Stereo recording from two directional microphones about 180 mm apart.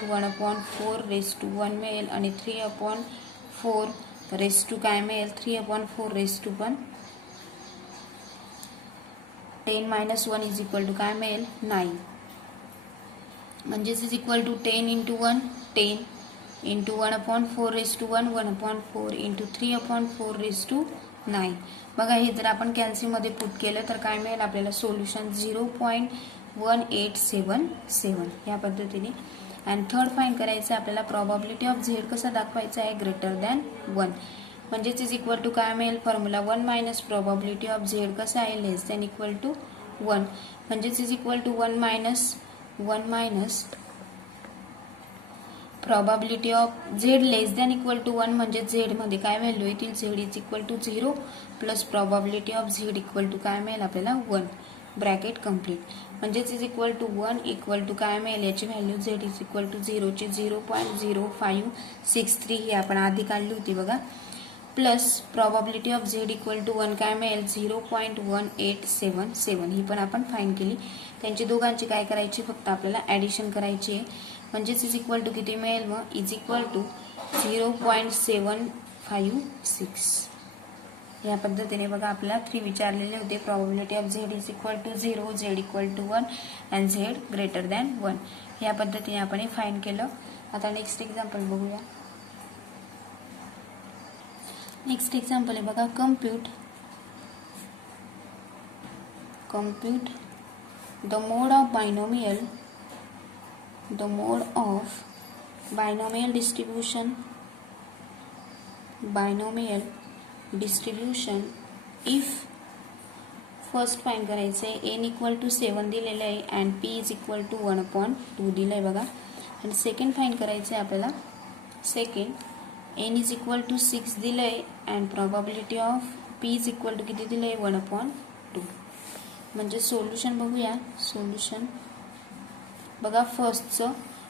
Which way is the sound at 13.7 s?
20° right (ahead or behind).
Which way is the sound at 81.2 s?
15° right (ahead or behind).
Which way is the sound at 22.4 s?
20° right (ahead or behind).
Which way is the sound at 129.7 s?
25° right (ahead or behind).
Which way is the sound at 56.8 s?
30° right (ahead or behind).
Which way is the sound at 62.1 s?
20° right (ahead or behind).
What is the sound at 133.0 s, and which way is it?
A woman's voice, 30° right (ahead or behind).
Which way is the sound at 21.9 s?
20° right (ahead or behind).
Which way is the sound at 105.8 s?
35° right (ahead or behind).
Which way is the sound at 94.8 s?
25° right (ahead or behind).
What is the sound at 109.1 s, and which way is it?
Speech, 30° right (ahead or behind).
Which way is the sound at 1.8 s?
20° right (ahead or behind).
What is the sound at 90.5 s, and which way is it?
Speech, 20° right (ahead or behind).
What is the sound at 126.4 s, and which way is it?
A woman's voice, 30° right (ahead or behind).